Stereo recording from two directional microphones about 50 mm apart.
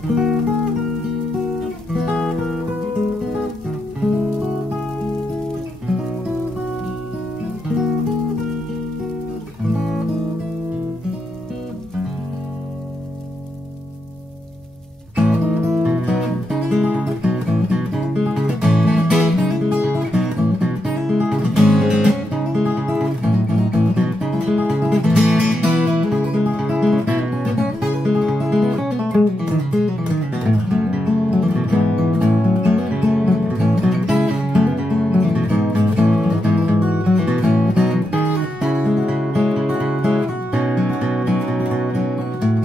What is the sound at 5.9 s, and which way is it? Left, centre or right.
Music, centre.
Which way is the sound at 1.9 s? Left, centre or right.
Centre.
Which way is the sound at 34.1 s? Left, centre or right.
Centre.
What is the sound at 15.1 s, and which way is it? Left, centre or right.
Music, centre.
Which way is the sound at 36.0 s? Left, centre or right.
Centre.